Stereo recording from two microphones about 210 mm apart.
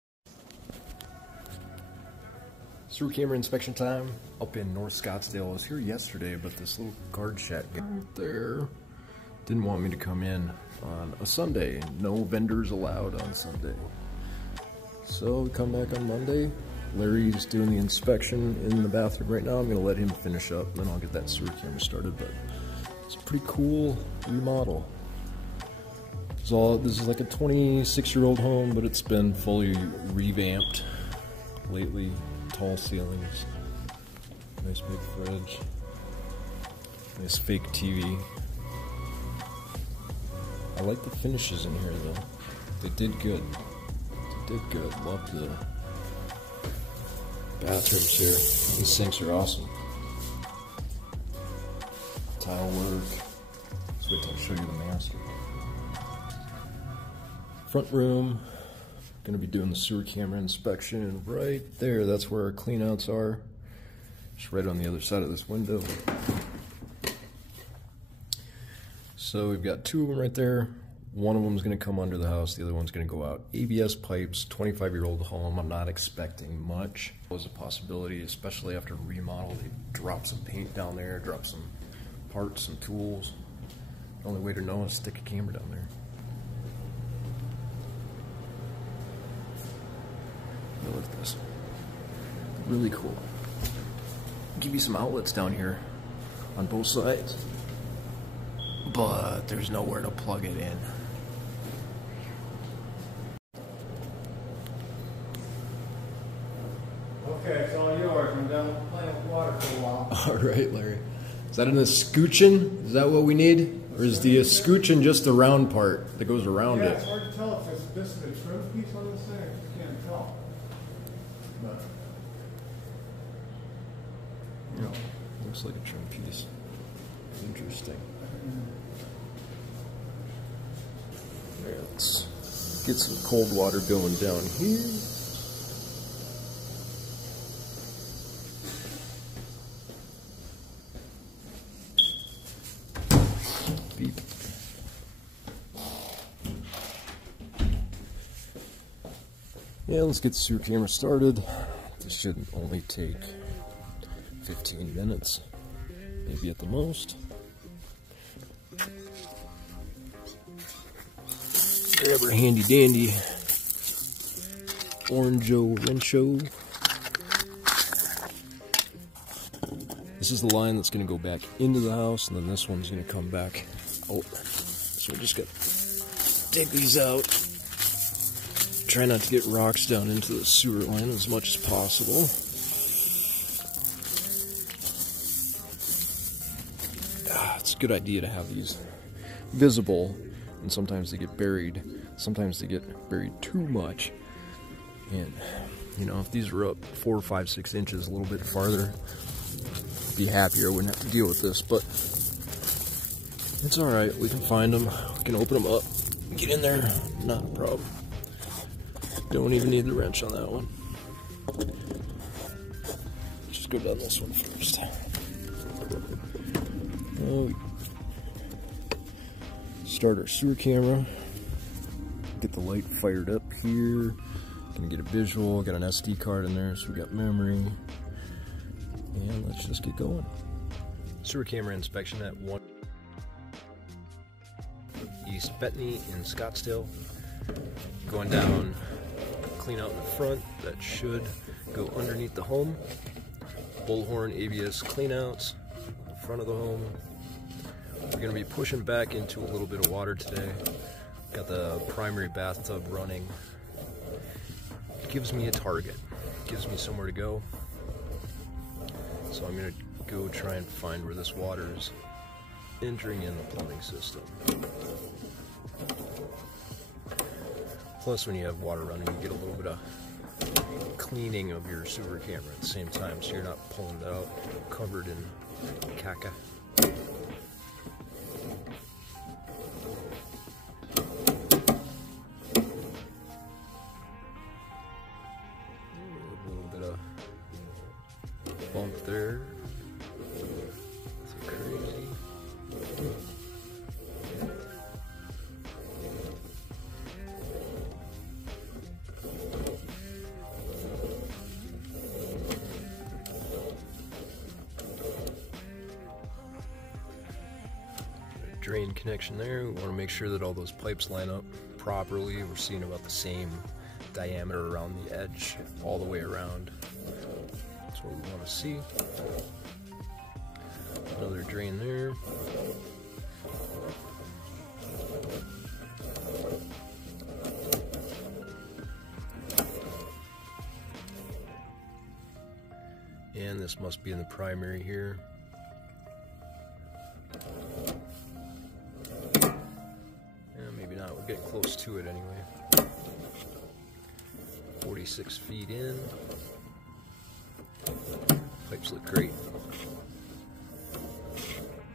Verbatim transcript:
Through camera inspection time up in North Scottsdale. I was here yesterday, but this little guard shack right there didn't want me to come in on a Sunday. No vendors allowed on Sunday. So come back on Monday. Larry's doing the inspection in the bathroom right now. I'm gonna let him finish up, then I'll get that sewer camera started. But it's a pretty cool remodel. It's all, this is like a twenty-six year old home, but it's been fully revamped lately. Tall ceilings, nice big fridge, nice fake T V. I like the finishes in here though. They did good. They did good. Love the bathrooms here. These sinks are awesome. Tile work. Let's wait till I show you the master. Front room. Going to be doing the sewer camera inspection right there. That's where our cleanouts are. Just right on the other side of this window. So we've got two of them right there. One of them is going to come under the house. The other one's going to go out. A B S pipes, twenty-five year old home. I'm not expecting much. It was a possibility, especially after remodel. They drop some paint down there, drop some parts, some tools. The only way to know is stick a camera down there. Look at this. Really cool. Give you some outlets down here on both sides, but there's nowhere to plug it in. Okay, it's all yours. I'm done playing with water for a while. All right, Larry. Is that an escutcheon? Is that what we need? Or is the escutcheon just the round part that goes around yeah, it? Yeah, it's hard to tell if it's just a trim piece on this thing. I just can't tell. But, you know, looks like a trim piece. Interesting. Right, let's get some cold water going down here. Beep. Yeah, let's get the sewer camera started. This should only take fifteen minutes, maybe at the most. Grab our handy dandy Oranjo Rencho. This is the line that's going to go back into the house, and then this one's going to come back out. So we just got to dig these out. Try not to get rocks down into the sewer line as much as possible. Ah, it's a good idea to have these visible, and sometimes they get buried. Sometimes they get buried too much. And, you know, if these were up four, five, six inches a little bit farther, I'd be happier. I wouldn't have to deal with this, but it's all right. We can find them. We can open them up, get in there. Not a problem. Don't even need the wrench on that one. Let's just go down this one first. Oh, start our sewer camera. Get the light fired up here. Gonna get a visual. Got an S D card in there, so we got memory. And let's just get going. Sewer camera inspection at one East Bettany in Scottsdale. Going down, clean out in the front. That should go underneath the home. Bullhorn A B S cleanouts in the front of the home. We're gonna be pushing back into a little bit of water today. Got the primary bathtub running. Gives me a target, gives me somewhere to go. So I'm gonna go try and find where this water is entering in the plumbing system. Plus, when you have water running, you get a little bit of cleaning of your sewer camera at the same time, so you're not pulling it out covered in caca. Bump there. That's crazy. Drain connection there. We want to make sure that all those pipes line up properly. We're seeing about the same diameter around the edge all the way around. That's what we want to see. Another drain there. And this must be in the primary here. And maybe not, we're getting close to it anyway. forty-six feet in. Pipes look great.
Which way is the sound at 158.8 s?
40° right (ahead or behind).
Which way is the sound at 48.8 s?
30° left (ahead or behind).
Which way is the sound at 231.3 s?
Centre (ahead or behind).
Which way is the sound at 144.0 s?
40° left (ahead or behind).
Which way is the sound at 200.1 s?
20° left (ahead or behind).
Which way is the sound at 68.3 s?
Centre (ahead or behind).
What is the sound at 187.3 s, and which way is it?
Music, 35° left (ahead or behind).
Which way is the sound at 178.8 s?
35° left (ahead or behind).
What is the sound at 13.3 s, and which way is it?
Speech, 15° left (ahead or behind).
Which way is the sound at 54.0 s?
15° left (ahead or behind).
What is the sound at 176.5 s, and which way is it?
Speech, 35° left (ahead or behind).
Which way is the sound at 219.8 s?
35° left (ahead or behind).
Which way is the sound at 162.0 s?
35° left (ahead or behind).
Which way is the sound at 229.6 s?
25° left (ahead or behind).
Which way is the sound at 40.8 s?
25° left (ahead or behind).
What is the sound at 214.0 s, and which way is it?
Speech, 30° left (ahead or behind).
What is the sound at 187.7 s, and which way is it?
Speech, 35° left (ahead or behind).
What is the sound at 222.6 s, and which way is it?
Speech, 10° left (ahead or behind).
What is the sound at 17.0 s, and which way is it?
Speech, 15° left (ahead or behind).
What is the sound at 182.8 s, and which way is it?
Electric toothbrush, 35° left (ahead or behind).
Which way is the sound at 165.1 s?
40° left (ahead or behind).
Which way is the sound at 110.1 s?
30° left (ahead or behind).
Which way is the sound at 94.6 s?
10° left (ahead or behind).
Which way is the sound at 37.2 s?
40° left (ahead or behind).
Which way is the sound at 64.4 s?
Centre (ahead or behind).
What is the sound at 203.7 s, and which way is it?
Speech, 25° left (ahead or behind).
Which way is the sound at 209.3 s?
25° left (ahead or behind).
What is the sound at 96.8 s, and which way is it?
A man's voice, 25° left (ahead or behind).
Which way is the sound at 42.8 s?
30° left (ahead or behind).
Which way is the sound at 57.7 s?
30° left (ahead or behind).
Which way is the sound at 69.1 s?
Centre (ahead or behind).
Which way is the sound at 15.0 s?
15° left (ahead or behind).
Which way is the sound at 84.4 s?
15° left (ahead or behind).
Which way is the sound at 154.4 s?
20° left (ahead or behind).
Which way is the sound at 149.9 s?
15° left (ahead or behind).